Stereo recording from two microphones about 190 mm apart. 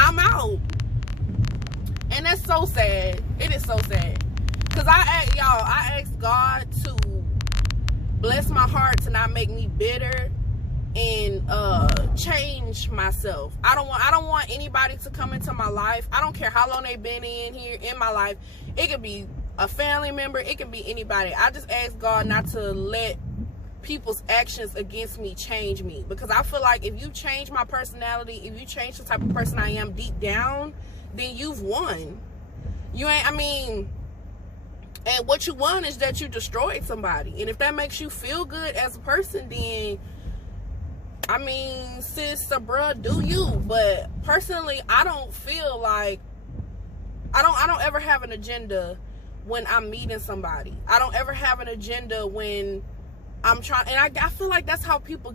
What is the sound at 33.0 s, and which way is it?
Speech, 15° left (ahead or behind).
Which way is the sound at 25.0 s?
15° left (ahead or behind).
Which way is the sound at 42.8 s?
15° left (ahead or behind).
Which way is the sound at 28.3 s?
15° left (ahead or behind).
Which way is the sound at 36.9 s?
15° left (ahead or behind).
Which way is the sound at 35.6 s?
15° left (ahead or behind).